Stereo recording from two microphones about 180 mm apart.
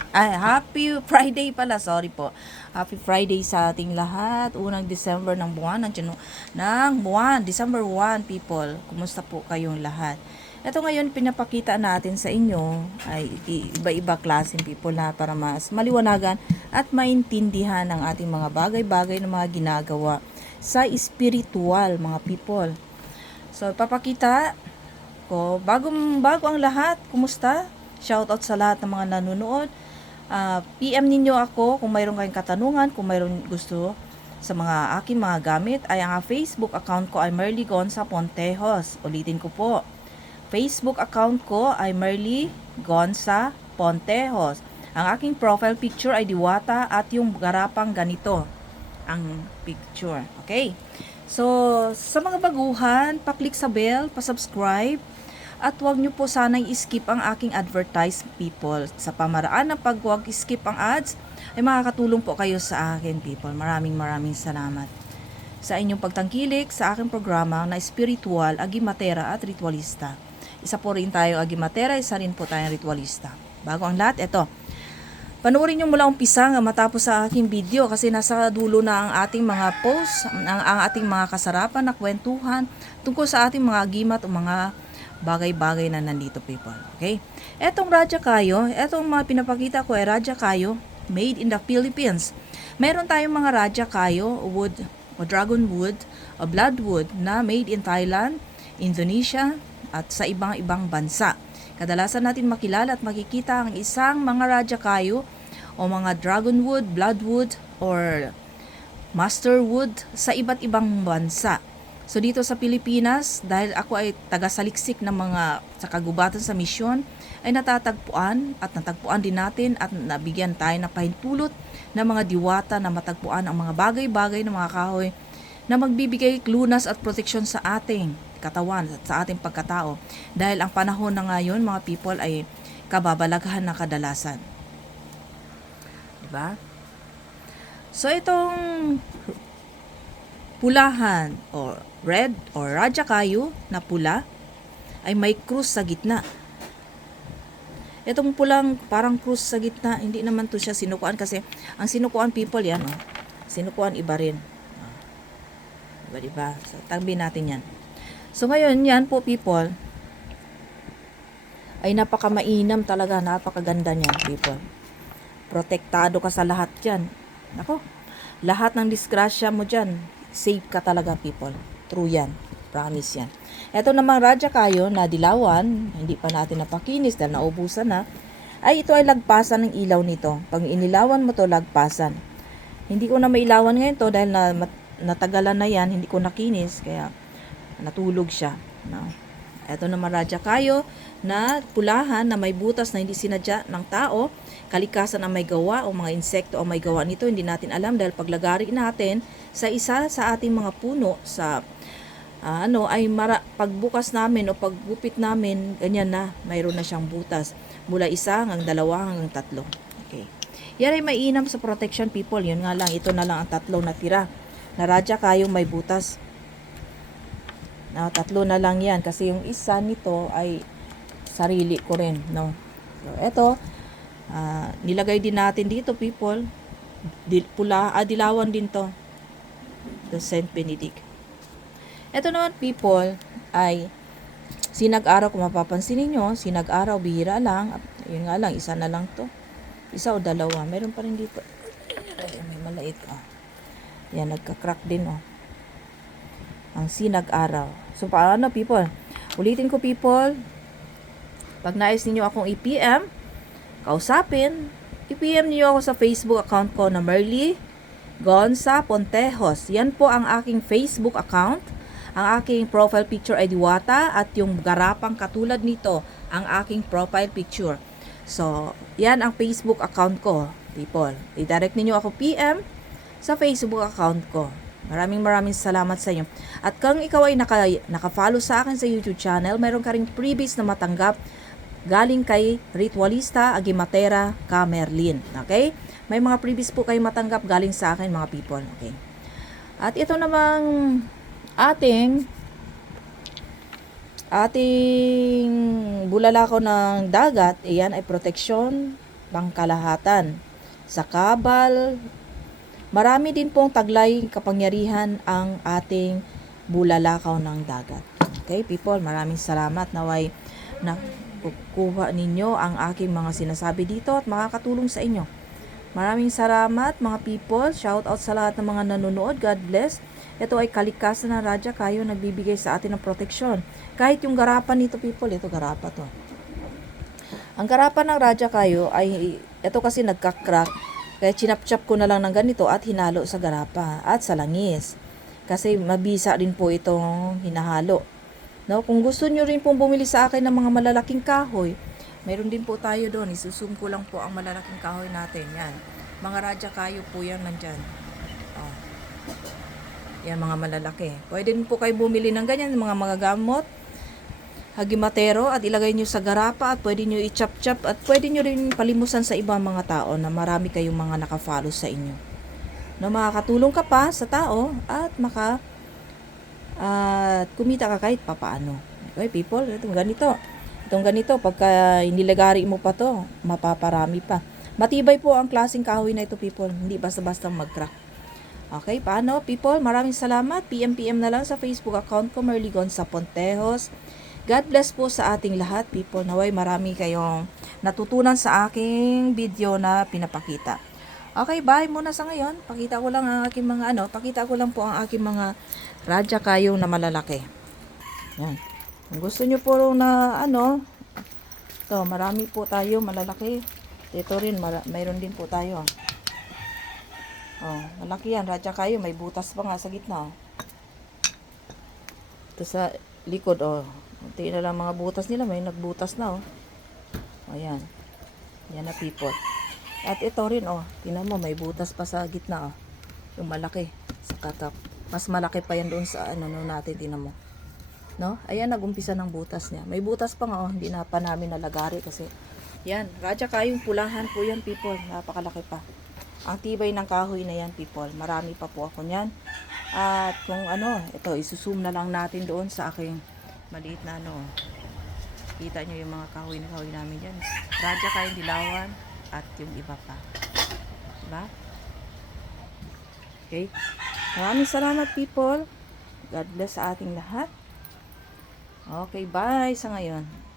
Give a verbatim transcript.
Ay, happy Friday pala, sorry po. Happy Friday sa ating lahat. Unang December ng buwan, ng, ng buwan, December first, people. Kumusta po kayong lahat? Ito ngayon, pinapakita natin sa inyo ay iba-iba klaseng people na para mas maliwanagan at maintindihan ang ating mga bagay-bagay na mga ginagawa sa spiritual, mga people. So, papakita ko, bagong bago ang lahat, kumusta? Shoutout sa lahat ng mga nanonood. Uh, P M ninyo ako kung mayroon kayong katanungan, kung mayroon gusto sa mga aking mga gamit, ay ang Facebook account ko ay Merly Gonza Pontejos. Ulitin ko po. Facebook account ko ay Merly Gonza Pontejos. Ang aking profile picture ay diwata at yung garapang ganito ang picture. Okay? So, sa mga baguhan, pa-click sa bell, pa-subscribe. At huwag nyo po sanang i-skip ang aking advertise, people. Sa pamaraan ng pag huwag i-skip ang ads, ay makakatulong po kayo sa akin, people. Maraming maraming salamat sa inyong pagtangkilik sa aking programa na spiritual, agimatera at ritualista. Isa po rin tayo agimatera, isa rin po tayong ritualista. Bago ang lahat, eto. Panoorin nyo mula umpisa nga matapos sa aking video kasi nasa dulo na ang ating mga posts, ang, ang ating mga kasarapan na kwentuhan tungkol sa ating mga agimat o mga bagay-bagay na nandito, people. Okay? Etong Raja Kayo, etong mga pinapakita ko ay Raja Kayo made in the Philippines. Meron tayong mga Raja Kayo wood o dragon wood o blood wood na made in Thailand, Indonesia at sa ibang-ibang bansa. Kadalasan natin makilala at makikita ang isang mga Raja Kayo o mga dragon wood, blood wood or master wood sa iba't ibang bansa. So dito sa Pilipinas, dahil ako ay taga-saliksik ng mga sa kagubatan sa misyon, ay natatagpuan at natagpuan din natin at nabigyan tayo na pahintulot ng mga diwata na matagpuan ang mga bagay-bagay ng mga kahoy na magbibigay lunas at proteksyon sa ating katawan at sa ating pagkatao. Dahil ang panahon na ngayon, mga people, ay kababalaghan na kadalasan. Diba? So itong pulahan or red or Raja Kayo na pula ay may krus sa gitna. Itong pulang parang krus sa gitna, hindi naman to siya sinukuan kasi ang sinukuan, people, yan, oh. Sinukuan iba rin. Diba, diba? So, tabi natin yan. So, ngayon, yan po, people, ay napakamainam talaga, napakaganda niyan, people. Protektado ka sa lahat yan. Nako, lahat ng disgrasya mo dyan, safe ka talaga, people. True yan. Promise yan. Ito namang Raja Kayo na dilawan, hindi pa natin napakinis dahil naubusan na, ay ito ay lagpasan ng ilaw nito. Pag inilawan mo to, lagpasan. Hindi ko na mailawan ngayon to dahil na, natagalan na yan, hindi ko nakinis, kaya natulog siya. No? Ito namang Raja Kayo na pulahan na may butas na hindi sinadya ng tao, kalikasan ang may gawa o mga insekto ang may gawa nito, hindi natin alam dahil paglagari natin sa isa sa ating mga puno sa uh, ano ay mara, pagbukas namin o paggupit namin, ganyan na, mayroon na siyang butas mula isa hanggang dalawa hanggang tatlo. Okay. Yan ay mainam sa protection, people. Yun nga lang, ito na lang ang tatlo na tira na Raja Kayo may butas. Na tatlo na lang yan kasi yung isa nito ay sarili ko rin, no. So ito uh, nilagay din natin dito, people. Dil, pula, ah, dilawan din to. The Saint Benedict. Ito naman, people, ay sinag-araw, kung mapapansin niyo, sinag-araw, bihira lang. Yun nga lang, isa na lang to. Isa o dalawa. Meron pa rin dito. Ay, may malait. Ah. Yan, nagka-crack din, oh. Ang sinag-araw. So, paano, people? Ulitin ko, people. Pag nais ninyo akong i-P M, kausapin, i-P M niyo ako sa Facebook account ko na Merly Gonza Pontejos. Yan po ang aking Facebook account. Ang aking profile picture ay diwata at yung garapang katulad nito ang aking profile picture. So, yan ang Facebook account ko, people. I-direct niyo ako P M sa Facebook account ko. Maraming maraming salamat sa inyo. At kung ikaw ay naka, naka-follow sa akin sa YouTube channel, mayroon ka ring freebies na matanggap galing kay Ritualista Agimatera Ka Merlin. Okay? May mga freebies po kayo matanggap galing sa akin, mga people. Okay? At ito namang ating ating bulalakaw ng dagat, iyan ay proteksyon pangkalahatan. Sa kabal, marami din pong taglay kapangyarihan ang ating bulalakaw ng dagat. Okay, people, maraming salamat. Naway na kukuha ninyo ang aking mga sinasabi dito at makakatulong sa inyo. Maraming salamat, mga people. Shout out sa lahat ng mga nanonood. God bless. Ito ay kalikasan ng Radya Kayo nagbibigay sa atin ng proteksyon. Kahit yung garapan nito, people, ito garapa to. Ang garapan ng Radya Kayo ay ito kasi nagka-crack. Kaya chinap-chap ko na lang ng ganito at hinalo sa garapa at sa langis. Kasi mabisa rin po itong hinahalo. No, kung gusto nyo rin pong bumili sa akin ng mga malalaking kahoy, mayroon din po tayo doon. Isusum ko lang po ang malalaking kahoy natin. Yan. Mga Radya Kayo po yan nandyan. Oh. Yan, mga malalaki. Pwede din po kayo bumili ng ganyan, mga mga gamot, hagimatero, at ilagay nyo sa garapa at pwede nyo i-chop-chop at pwede nyo rin palimusan sa ibang mga tao na marami kayong mga nakafollow sa inyo. No, makakatulong ka pa sa tao at maka at uh, kumita ka kahit papaano. Okay, people, itong ganito. Itong ganito, pagka inilagari mo pa to, mapaparami pa. Matibay po ang klaseng kahoy na ito, people. Hindi basta-basta mag-crack. Okay, paano, people? Maraming salamat. P M P M na lang sa Facebook account ko, Merly Gonza Pontejos. God bless po sa ating lahat, people. Naway marami kayong natutunan sa aking video na pinapakita. Okay, bye muna sa ngayon. Pakita ko lang ang aking mga ano, pakita ko lang po ang aking mga Radya Kayo na malalaki. Yan. Kung gusto nyo po na ano, ito, marami po tayo malalaki. Ito rin, mayroon din po tayo. Oh, malaki yan, Radya Kayo. May butas pa nga sa gitna. Ito sa likod, oh. Unti na lang mga butas nila. May nagbutas na, oh. Ayan. Yan na, people. At ito rin, oh. Tingnan mo, may butas pa sa gitna, oh. Yung malaki. Sa katap. Mas malaki pa yan doon sa ano no, natin. Tingnan mo. No? Ayan, nag-umpisa ng butas niya. May butas pa nga, oh. Hindi na pa namin nalagari kasi. Yan. Radya Kayo, pulahan po yan, people. Napakalaki pa. Ang tibay ng kahoy na yan, people. Marami pa po ako niyan. At kung ano, ito, isusum na lang natin doon sa aking maliit na ano. Kita nyo yung mga kahoy na kahoy namin dyan. Radya Kayo, dilawan, at yung iba pa. Diba? Okay? Maraming salamat, people. God bless sa ating lahat. Okay, bye sa ngayon.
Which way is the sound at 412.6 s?
30° left (ahead or behind).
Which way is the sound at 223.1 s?
15° left (ahead or behind).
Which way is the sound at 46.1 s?
5° left (ahead or behind).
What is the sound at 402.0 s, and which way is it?
Speech, 20° left (ahead or behind).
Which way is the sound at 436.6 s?
45° left (ahead or behind).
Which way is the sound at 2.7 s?
10° left (ahead or behind).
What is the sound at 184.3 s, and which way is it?
Speech, 15° left (ahead or behind).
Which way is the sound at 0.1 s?
5° right (ahead or behind).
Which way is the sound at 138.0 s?
5° right (ahead or behind).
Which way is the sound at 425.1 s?
15° left (ahead or behind).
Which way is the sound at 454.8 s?
15° left (ahead or behind).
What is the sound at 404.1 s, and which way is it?
Speech, 25° left (ahead or behind).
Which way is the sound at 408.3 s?
15° right (ahead or behind).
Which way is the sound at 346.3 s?
10° right (ahead or behind).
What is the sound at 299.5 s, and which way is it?
A woman's voice, 5° left (ahead or behind).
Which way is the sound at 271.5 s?
Centre (ahead or behind).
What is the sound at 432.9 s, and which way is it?
Speech, centre (ahead or behind).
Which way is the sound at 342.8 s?
20° right (ahead or behind).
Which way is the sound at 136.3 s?
10° right (ahead or behind).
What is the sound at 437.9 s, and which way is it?
A woman's voice, 15° left (ahead or behind).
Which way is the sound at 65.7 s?
Centre (ahead or behind).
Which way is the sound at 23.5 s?
Centre (ahead or behind).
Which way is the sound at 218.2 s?
5° left (ahead or behind).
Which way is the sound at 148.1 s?
Centre (ahead or behind).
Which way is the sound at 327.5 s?
Centre (ahead or behind).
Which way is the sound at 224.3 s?
Centre (ahead or behind).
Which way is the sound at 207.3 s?
Centre (ahead or behind).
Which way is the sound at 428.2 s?
15° left (ahead or behind).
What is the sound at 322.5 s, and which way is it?
A woman's voice, 10° right (ahead or behind).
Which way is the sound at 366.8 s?
5° left (ahead or behind).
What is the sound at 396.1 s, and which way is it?
A woman's voice, 10° right (ahead or behind).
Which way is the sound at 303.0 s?
Centre (ahead or behind).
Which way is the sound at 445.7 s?
5° left (ahead or behind).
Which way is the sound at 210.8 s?
Centre (ahead or behind).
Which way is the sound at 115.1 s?
Centre (ahead or behind).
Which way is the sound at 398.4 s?
35° left (ahead or behind).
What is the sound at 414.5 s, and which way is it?
Speech, 25° left (ahead or behind).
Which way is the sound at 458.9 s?
10° left (ahead or behind).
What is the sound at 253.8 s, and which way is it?
Speech, centre (ahead or behind).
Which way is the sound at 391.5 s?
5° right (ahead or behind).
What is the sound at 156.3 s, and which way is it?
A woman's voice, 10° left (ahead or behind).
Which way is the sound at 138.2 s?
Centre (ahead or behind).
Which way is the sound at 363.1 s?
Centre (ahead or behind).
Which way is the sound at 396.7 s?
10° left (ahead or behind).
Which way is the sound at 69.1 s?
Centre (ahead or behind).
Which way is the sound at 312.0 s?
5° right (ahead or behind).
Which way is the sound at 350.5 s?
15° right (ahead or behind).